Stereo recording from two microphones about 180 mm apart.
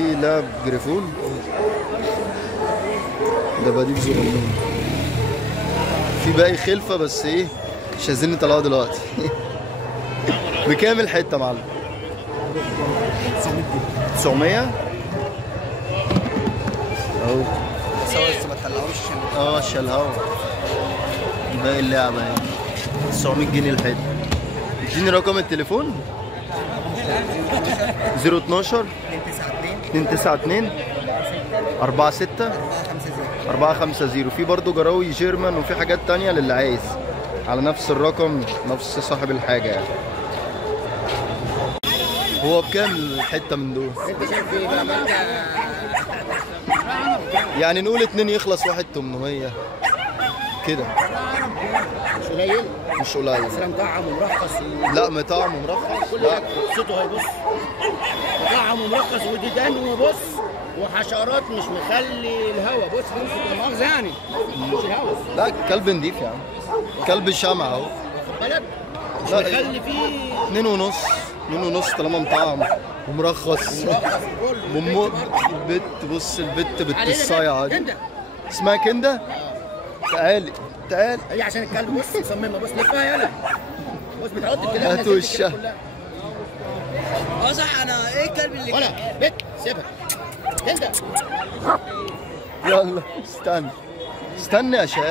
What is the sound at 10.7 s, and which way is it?
A man's voice, centre (ahead or behind).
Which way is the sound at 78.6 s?
5° right (ahead or behind).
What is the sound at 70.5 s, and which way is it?
Speech, 5° left (ahead or behind).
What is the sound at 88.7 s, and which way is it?
Speech, 55° left (ahead or behind).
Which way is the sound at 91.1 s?
10° right (ahead or behind).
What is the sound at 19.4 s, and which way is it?
A man's voice, centre (ahead or behind).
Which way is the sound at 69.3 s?
Centre (ahead or behind).